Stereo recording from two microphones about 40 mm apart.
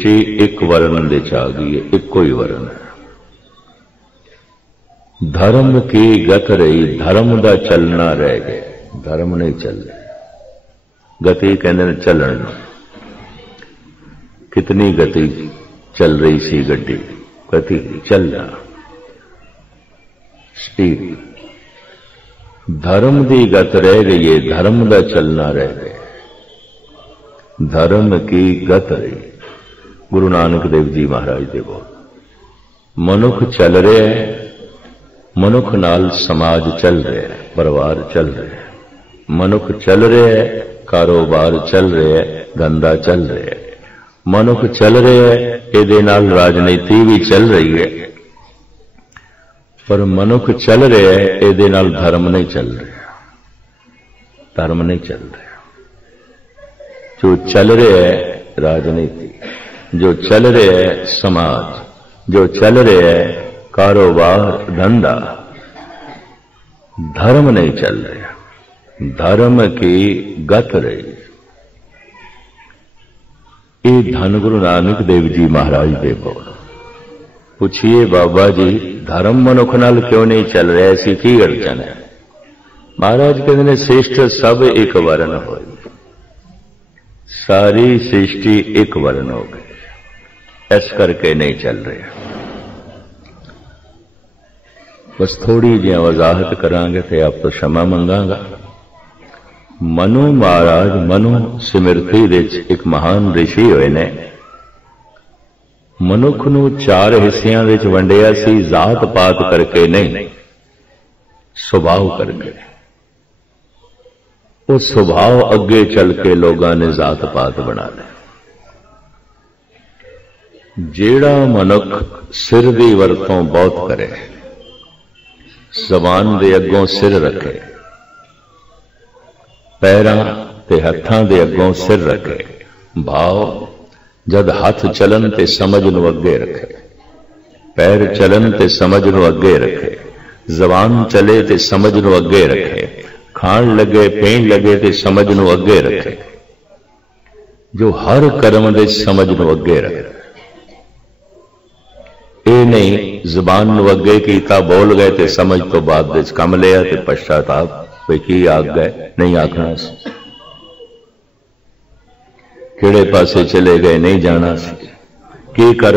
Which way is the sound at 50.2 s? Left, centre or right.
Left.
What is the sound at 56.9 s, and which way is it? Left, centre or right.
A man's voice, left.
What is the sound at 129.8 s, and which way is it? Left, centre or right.
A man's voice, centre.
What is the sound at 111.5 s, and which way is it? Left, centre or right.
A man's voice, left.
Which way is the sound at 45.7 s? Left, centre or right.
Left.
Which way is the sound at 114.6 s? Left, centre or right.
Left.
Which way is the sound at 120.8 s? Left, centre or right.
Left.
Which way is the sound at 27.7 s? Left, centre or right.
Left.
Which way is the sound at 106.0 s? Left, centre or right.
Left.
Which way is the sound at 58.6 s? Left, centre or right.
Left.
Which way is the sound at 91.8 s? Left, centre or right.
Left.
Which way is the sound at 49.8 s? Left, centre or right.
Left.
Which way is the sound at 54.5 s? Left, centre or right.
Left.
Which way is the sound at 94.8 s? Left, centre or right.
Left.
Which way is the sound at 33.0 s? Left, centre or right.
Left.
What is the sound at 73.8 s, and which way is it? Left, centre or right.
A man's voice, left.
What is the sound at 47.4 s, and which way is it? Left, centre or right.
A man's voice, left.